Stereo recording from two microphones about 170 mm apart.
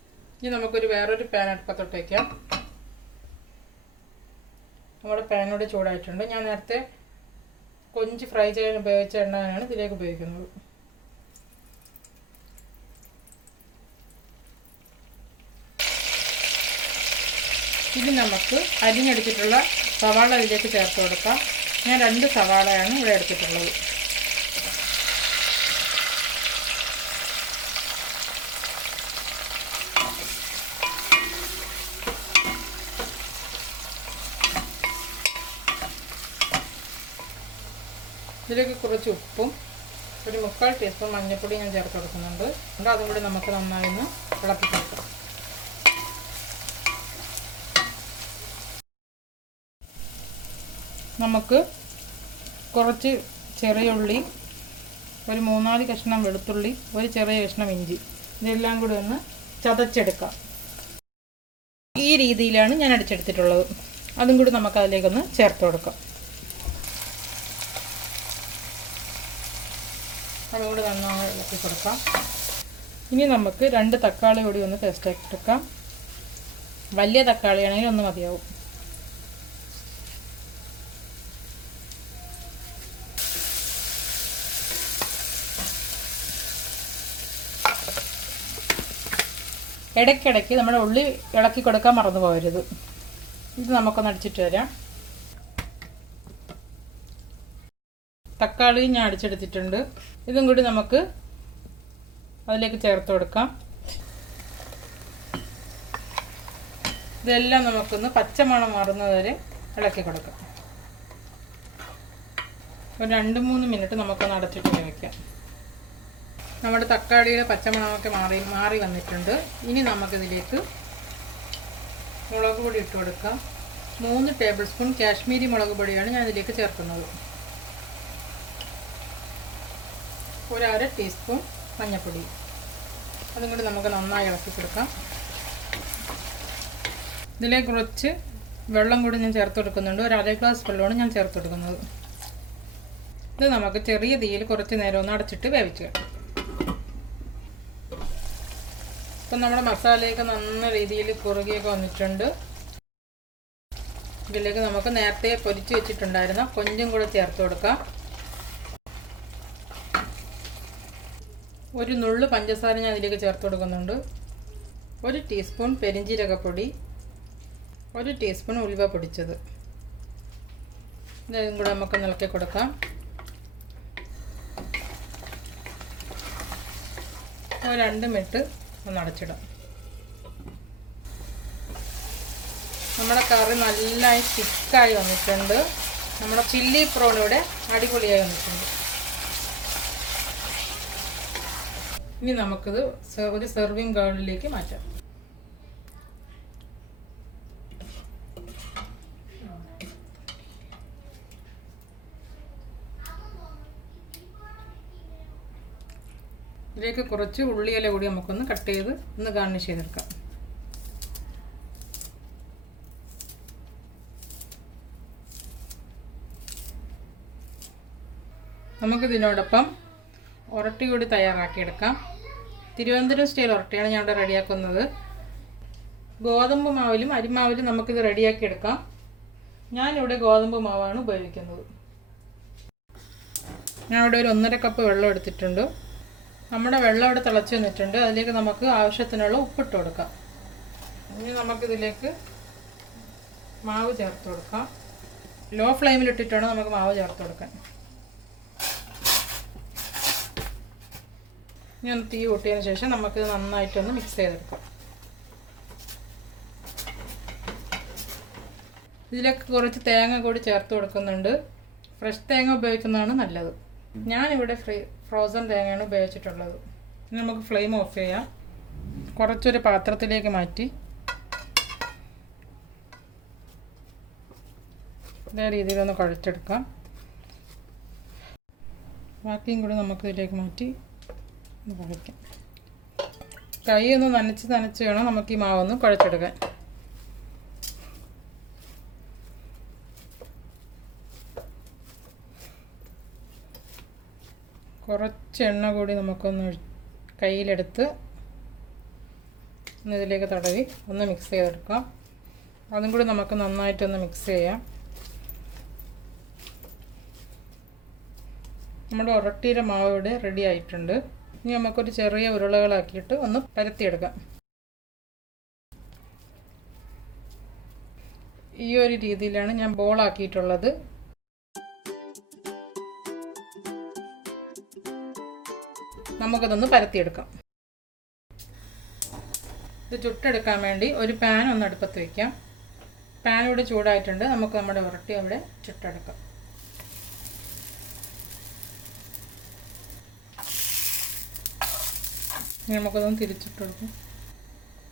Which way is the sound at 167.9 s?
85° right.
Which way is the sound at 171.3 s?
80° right.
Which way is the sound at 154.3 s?
80° right.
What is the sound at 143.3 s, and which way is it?
Speech, 65° right (ahead or behind).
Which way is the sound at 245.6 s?
65° right (ahead or behind).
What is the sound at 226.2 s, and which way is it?
Speech, 55° right (ahead or behind).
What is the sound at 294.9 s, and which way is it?
Speech, 55° right (ahead or behind).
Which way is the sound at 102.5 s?
25° right (ahead or behind).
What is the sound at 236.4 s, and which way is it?
A woman's voice, 85° right.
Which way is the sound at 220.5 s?
70° right (ahead or behind).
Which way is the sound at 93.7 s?
20° right (ahead or behind).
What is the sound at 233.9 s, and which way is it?
Speech, 55° right (ahead or behind).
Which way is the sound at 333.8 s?
75° right (ahead or behind).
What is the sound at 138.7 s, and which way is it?
Speech, 70° right (ahead or behind).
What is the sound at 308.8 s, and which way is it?
Speech, 60° right (ahead or behind).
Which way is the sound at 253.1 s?
85° right.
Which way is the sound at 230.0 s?
45° right (ahead or behind).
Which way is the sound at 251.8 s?
90° right.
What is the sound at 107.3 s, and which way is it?
A woman's voice, 60° right (ahead or behind).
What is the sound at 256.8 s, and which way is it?
Vehicle, 20° right (ahead or behind).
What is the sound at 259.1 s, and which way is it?
Speech, 70° right (ahead or behind).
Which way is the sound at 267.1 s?
70° right (ahead or behind).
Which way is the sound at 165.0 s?
75° right (ahead or behind).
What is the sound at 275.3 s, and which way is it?
Cutlery, 75° right (ahead or behind).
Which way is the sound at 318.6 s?
65° right (ahead or behind).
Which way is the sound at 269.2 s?
70° right (ahead or behind).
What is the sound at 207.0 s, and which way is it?
Speech, 70° left (ahead or behind).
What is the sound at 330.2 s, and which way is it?
A woman's voice, 65° right (ahead or behind).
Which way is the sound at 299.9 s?
75° right (ahead or behind).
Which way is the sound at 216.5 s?
5° left (ahead or behind).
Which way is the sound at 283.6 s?
65° right (ahead or behind).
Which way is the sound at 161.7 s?
70° right (ahead or behind).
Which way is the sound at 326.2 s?
70° right (ahead or behind).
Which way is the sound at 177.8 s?
70° right (ahead or behind).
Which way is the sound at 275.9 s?
75° right (ahead or behind).